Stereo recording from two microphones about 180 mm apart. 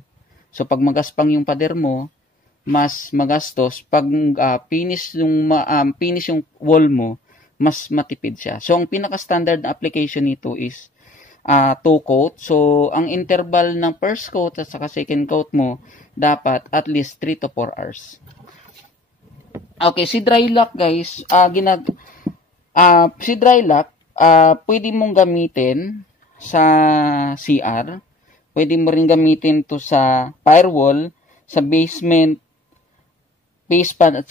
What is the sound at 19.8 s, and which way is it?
A woman's voice, 30° left (ahead or behind).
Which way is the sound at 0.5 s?
45° left (ahead or behind).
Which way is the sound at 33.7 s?
45° left (ahead or behind).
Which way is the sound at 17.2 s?
45° left (ahead or behind).